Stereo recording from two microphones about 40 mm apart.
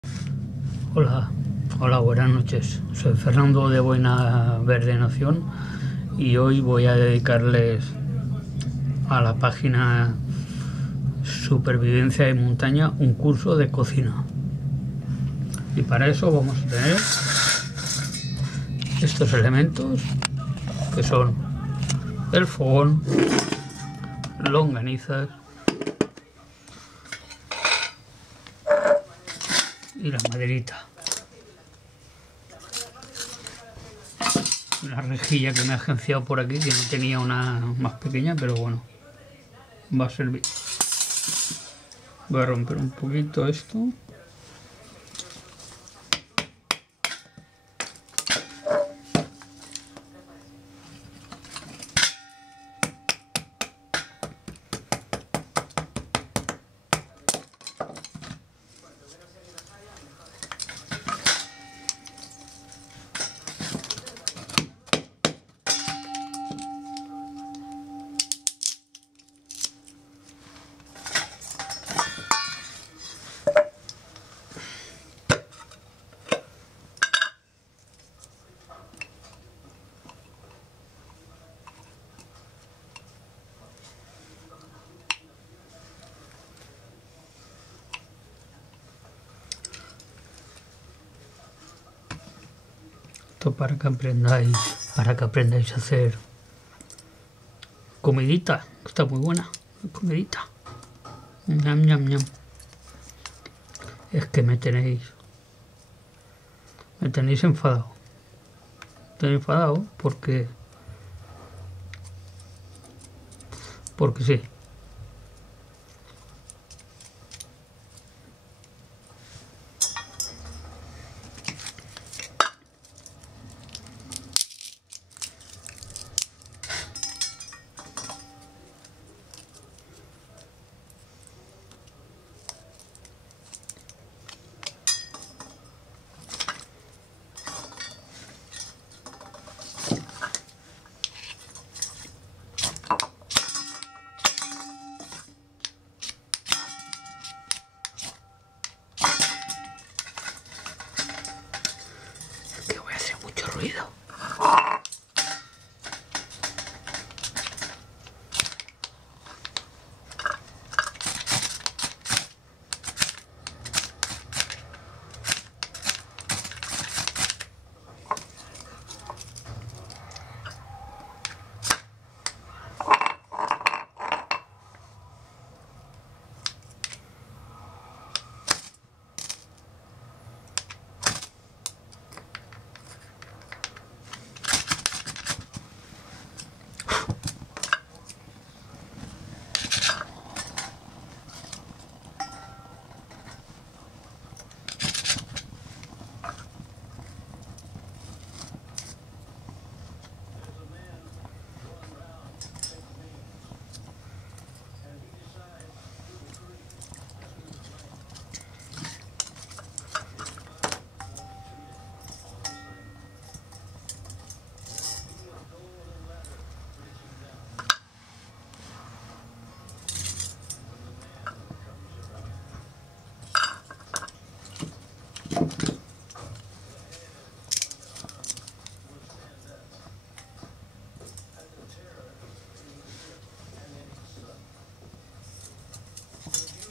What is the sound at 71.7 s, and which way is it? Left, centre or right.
Music, right.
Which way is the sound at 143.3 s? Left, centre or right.
Right.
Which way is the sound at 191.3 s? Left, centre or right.
Right.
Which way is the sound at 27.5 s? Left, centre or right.
Right.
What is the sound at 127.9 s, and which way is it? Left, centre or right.
Dishes, right.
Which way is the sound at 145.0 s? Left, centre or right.
Right.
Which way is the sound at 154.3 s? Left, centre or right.
Centre.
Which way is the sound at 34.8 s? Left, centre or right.
Centre.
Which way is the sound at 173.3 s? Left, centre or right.
Left.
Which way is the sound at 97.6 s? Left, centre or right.
Centre.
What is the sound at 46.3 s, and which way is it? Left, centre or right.
Hammer, centre.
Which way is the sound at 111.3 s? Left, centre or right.
Centre.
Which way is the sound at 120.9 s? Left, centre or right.
Centre.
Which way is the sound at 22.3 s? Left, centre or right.
Left.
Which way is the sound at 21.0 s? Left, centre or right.
Left.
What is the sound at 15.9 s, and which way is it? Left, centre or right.
Speech, centre.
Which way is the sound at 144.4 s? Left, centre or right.
Right.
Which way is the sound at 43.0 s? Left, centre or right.
Centre.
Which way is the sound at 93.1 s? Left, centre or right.
Centre.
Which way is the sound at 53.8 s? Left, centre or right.
Right.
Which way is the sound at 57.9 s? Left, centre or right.
Centre.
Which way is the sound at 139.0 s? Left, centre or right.
Right.